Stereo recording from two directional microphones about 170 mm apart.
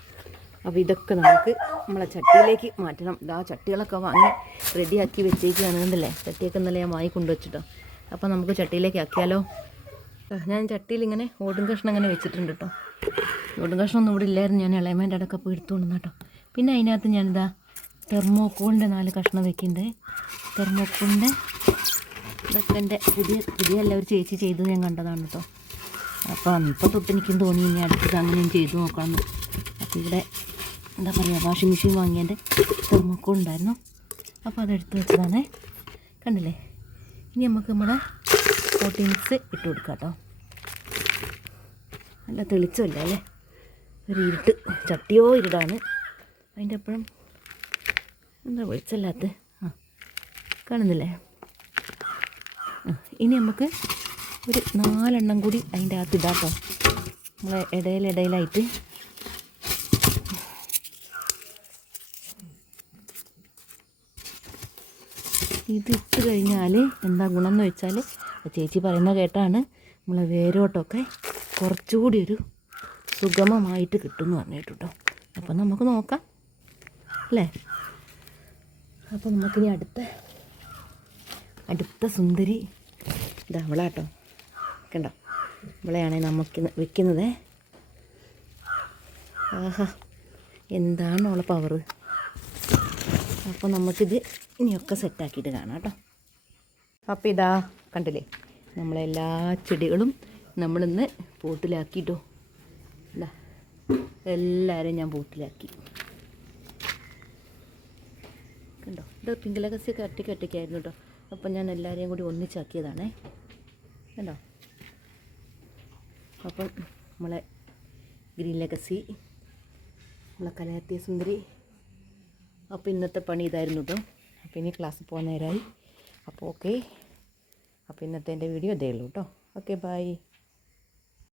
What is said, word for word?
അപ്പോൾ ഇതൊക്കെ നമുക്ക് നമ്മളെ ചട്ടിയിലേക്ക് മാറ്റണം. ഇതാ ചട്ടികളൊക്കെ വാങ്ങി റെഡിയാക്കി വെച്ചേക്കാണ്. കണ്ടല്ലേ, ചട്ടിയൊക്കെ ഇന്നലെ ഞാൻ വാങ്ങി കൊണ്ടുവച്ചിട്ടോ. അപ്പോൾ നമുക്ക് ചട്ടിയിലേക്ക് ആക്കിയാലോ. ഞാൻ ചട്ടിയിൽ ഇങ്ങനെ ഓടും കഷ്ണം ഇങ്ങനെ വെച്ചിട്ടുണ്ട് കേട്ടോ. ഓടും കഷ്ണമൊന്നും ഇവിടെ ഇല്ലായിരുന്നു, ഞാൻ ഇളയമേൻ്റെ അടക്കം പോയി എടുത്തുകൊണ്ടു കേട്ടോ. പിന്നെ അതിനകത്ത് ഞാനിതാ തെർമോക്കോളിൻ്റെ നാല് കഷ്ണം വെക്കുന്നുണ്ട്. തെർമോക്കോളിൻ്റെ ഇതൊക്കെ എൻ്റെ പുതിയ പുതിയ എല്ലാവരും ചേച്ചി ചെയ്തത് ഞാൻ കണ്ടതാണ് കേട്ടോ. അപ്പോൾ ഇപ്പോൾ തൊട്ട് എനിക്കും തോന്നി ഇനി അടുത്തത് അങ്ങനെയും ചെയ്തു നോക്കാമെന്ന്. അപ്പോൾ ഇവിടെ എന്താ പറയുക, വാഷിംഗ് മെഷീൻ വാങ്ങിയതിൻ്റെ തെർമോക്കോൾ ഉണ്ടായിരുന്നു. അപ്പോൾ അതെടുത്ത് വെച്ചതാണേ, കണ്ടില്ലേ. ഇനി നമുക്ക് നമ്മുടെ കോട്ടിങ്സ് ഇട്ട് കൊടുക്കാം കേട്ടോ. നല്ല തെളിച്ചമല്ല അല്ലേ, ഒരു ഇരുട്ട്, ചട്ടിയോ ഇരുടാണ്. അതിൻ്റെ അപ്പുറം എന്താ വെളിച്ചല്ലാത്ത ആ കാണുന്നില്ലേ. ആ ഇനി നമുക്ക് ഒരു നാലെണ്ണം കൂടി അതിൻ്റെ അകത്ത് ഇടാം കേട്ടോ. നമ്മളെ ഇടയിലിടയിലായിട്ട് ഇതിട്ട് കഴിഞ്ഞാൽ എന്താ ഗുണം എന്ന് വെച്ചാൽ, ചേച്ചി പറയുന്ന കേട്ടാണ്, നമ്മളെ വേരോട്ടമൊക്കെ കുറച്ചുകൂടി ഒരു സുഗമമായിട്ട് കിട്ടുമെന്ന് പറഞ്ഞിട്ട് കേട്ടോ. അപ്പം നമുക്ക് നോക്കാം അല്ലേ. അപ്പോൾ നമുക്കിനി അടുത്ത അടുത്ത സുന്ദരി ഇതാ അവളാട്ടോ. കണ്ടോ, ഇവളെയാണേ നമുക്ക് വെക്കുന്നത്. ആഹാ, എന്താണ് അവളെ പവർ. അപ്പോൾ നമുക്കിത് ഇനിയൊക്കെ സെറ്റാക്കിയിട്ട് കാണാം കേട്ടോ. അപ്പോൾ ഇതാ കണ്ടില്ലേ, നമ്മളെല്ലാ ചെടികളും നമ്മളിന്ന് പോട്ടിലാക്കിട്ടോ. ഇതാ എല്ലാവരും ഞാൻ പോട്ടിലാക്കി. കണ്ടോ, ഇത് പിങ്കലകസ്യൊക്കെ ഒറ്റയ്ക്ക് ഒറ്റയ്ക്കായിരുന്നു കേട്ടോ. അപ്പം ഞാൻ എല്ലാവരെയും കൂടി ഒന്നിച്ചാക്കിയതാണേ. കണ്ടോ, അപ്പം നമ്മളെ ഗ്രീൻ ലെഗസി, നമ്മളെ കലയാത്തിയ സുന്ദരി. അപ്പോൾ ഇന്നത്തെ പണി ഇതായിരുന്നു കേട്ടോ. അപ്പോൾ ഇനി ക്ലാസ്സിൽ പോകാൻ നേരമായി. അപ്പോൾ ഓക്കെ, അപ്പോൾ ഇന്നത്തെ എൻ്റെ വീഡിയോ ഇതേ ഉള്ളൂ കേട്ടോ. Okay, by.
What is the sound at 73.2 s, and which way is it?
Speech, 15° left (ahead or behind).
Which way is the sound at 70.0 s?
10° right (ahead or behind).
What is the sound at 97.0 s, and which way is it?
Speech, 10° left (ahead or behind).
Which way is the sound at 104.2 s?
10° right (ahead or behind).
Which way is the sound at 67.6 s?
Centre (ahead or behind).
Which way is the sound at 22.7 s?
5° right (ahead or behind).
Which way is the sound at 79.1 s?
20° right (ahead or behind).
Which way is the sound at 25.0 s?
10° right (ahead or behind).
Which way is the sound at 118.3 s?
10° right (ahead or behind).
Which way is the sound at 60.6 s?
65° right (ahead or behind).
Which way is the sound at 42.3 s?
10° right (ahead or behind).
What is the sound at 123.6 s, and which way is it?
Speech, 25° right (ahead or behind).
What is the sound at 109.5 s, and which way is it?
Speech, 10° right (ahead or behind).